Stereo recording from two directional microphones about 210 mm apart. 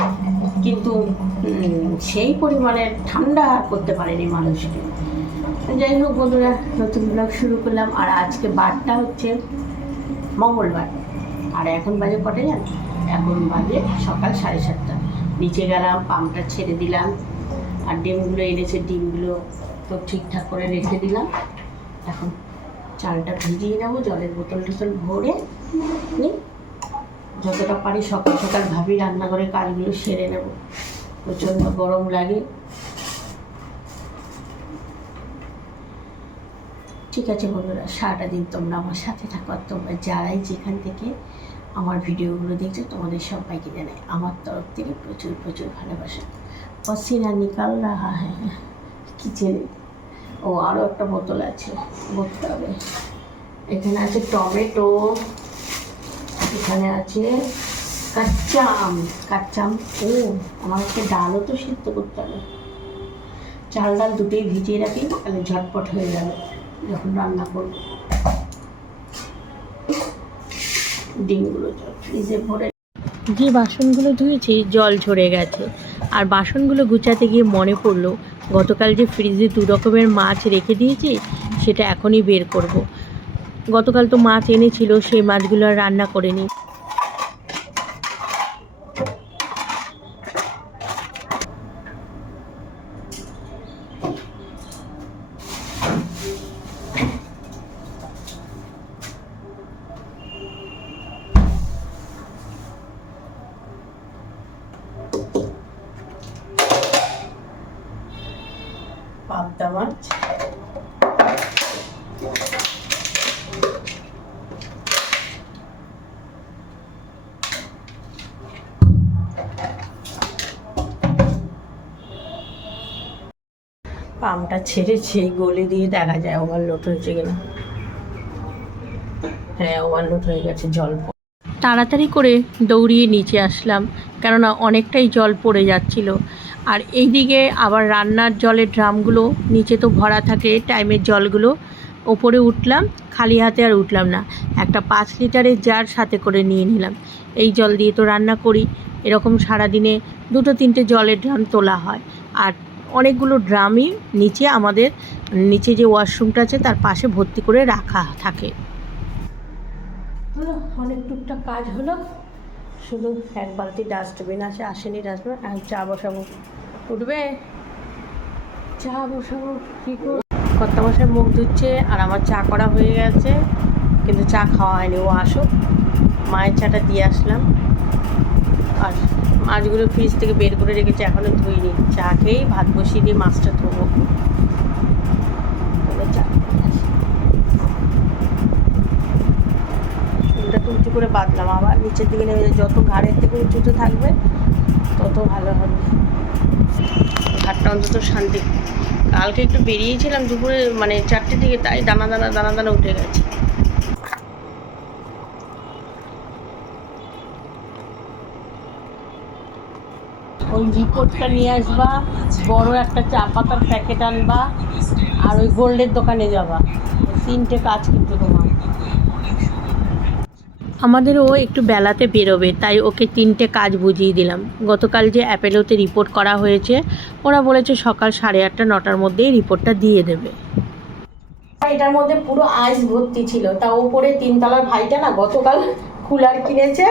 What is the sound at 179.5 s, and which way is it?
Speech, centre (ahead or behind).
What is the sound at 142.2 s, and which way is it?
Speech, 10° right (ahead or behind).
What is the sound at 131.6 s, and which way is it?
A woman's voice, 5° right (ahead or behind).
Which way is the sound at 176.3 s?
Centre (ahead or behind).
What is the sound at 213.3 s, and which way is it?
Speech, 5° left (ahead or behind).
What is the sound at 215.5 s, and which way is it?
Speech, centre (ahead or behind).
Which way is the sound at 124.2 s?
5° right (ahead or behind).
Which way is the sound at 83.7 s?
10° right (ahead or behind).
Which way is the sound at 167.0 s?
Centre (ahead or behind).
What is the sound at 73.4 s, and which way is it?
Speech, 15° right (ahead or behind).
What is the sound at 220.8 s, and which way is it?
Speech, 15° right (ahead or behind).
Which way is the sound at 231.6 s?
Centre (ahead or behind).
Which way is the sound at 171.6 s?
Centre (ahead or behind).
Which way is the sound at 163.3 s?
10° right (ahead or behind).